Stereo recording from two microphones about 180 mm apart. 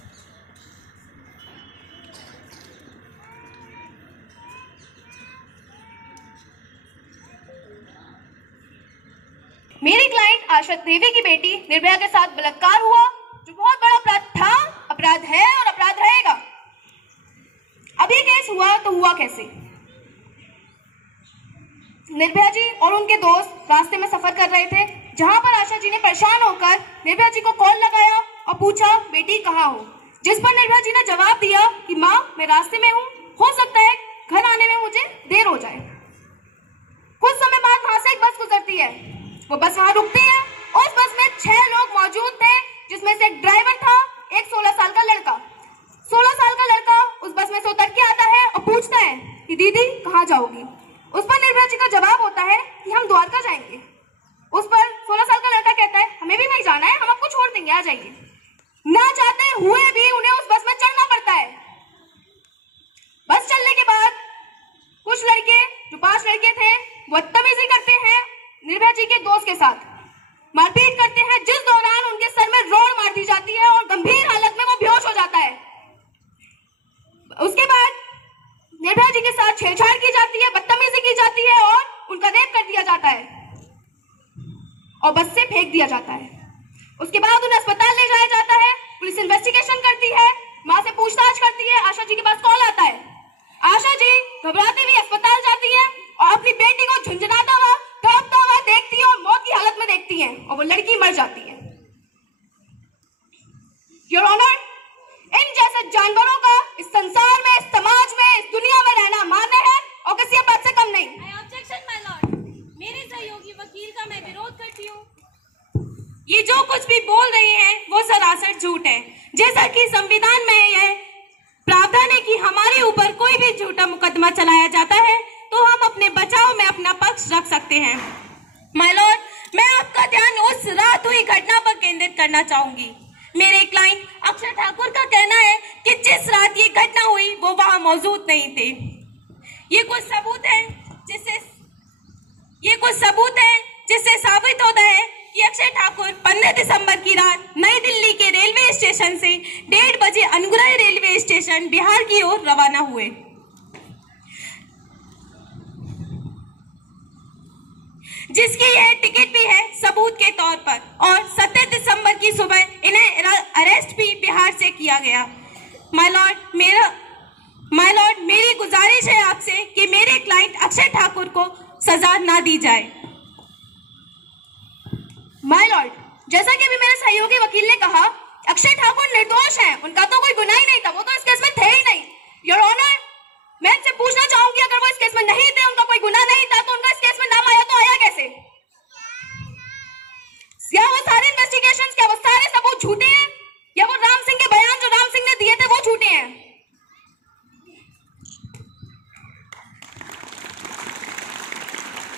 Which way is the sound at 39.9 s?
55° left (ahead or behind).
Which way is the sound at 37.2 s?
55° left (ahead or behind).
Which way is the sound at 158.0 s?
65° left (ahead or behind).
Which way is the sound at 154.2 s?
65° left (ahead or behind).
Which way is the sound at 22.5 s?
55° left (ahead or behind).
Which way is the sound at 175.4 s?
60° left (ahead or behind).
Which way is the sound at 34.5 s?
50° left (ahead or behind).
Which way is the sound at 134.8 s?
65° left (ahead or behind).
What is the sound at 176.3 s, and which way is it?
A woman's voice, 65° left (ahead or behind).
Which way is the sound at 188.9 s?
90° left.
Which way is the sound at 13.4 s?
40° left (ahead or behind).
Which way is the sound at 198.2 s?
65° left (ahead or behind).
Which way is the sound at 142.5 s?
65° left (ahead or behind).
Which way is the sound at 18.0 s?
55° left (ahead or behind).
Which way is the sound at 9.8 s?
45° left (ahead or behind).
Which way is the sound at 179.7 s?
60° left (ahead or behind).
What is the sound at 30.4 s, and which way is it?
A woman's voice, 55° left (ahead or behind).